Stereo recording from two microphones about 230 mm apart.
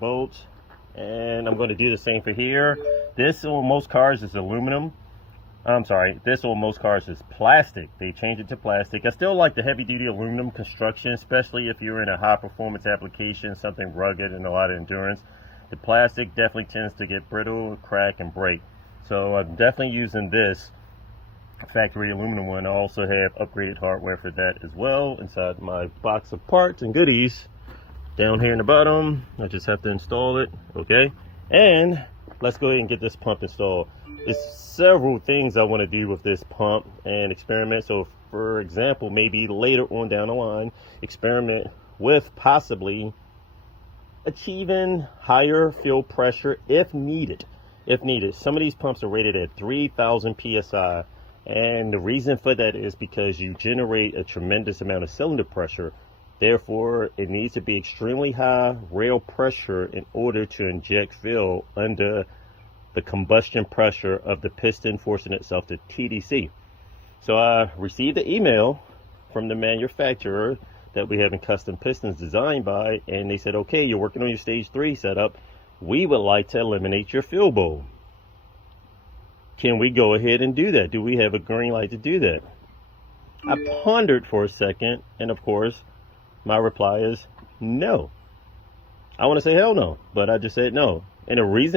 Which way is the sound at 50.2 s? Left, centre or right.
Centre.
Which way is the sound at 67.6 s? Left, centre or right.
Centre.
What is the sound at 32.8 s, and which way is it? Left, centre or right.
Speech, centre.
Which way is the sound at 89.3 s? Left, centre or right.
Centre.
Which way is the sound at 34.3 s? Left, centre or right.
Centre.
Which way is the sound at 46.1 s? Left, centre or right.
Centre.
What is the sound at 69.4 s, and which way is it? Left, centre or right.
Speech, centre.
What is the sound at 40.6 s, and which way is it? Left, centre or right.
Speech, centre.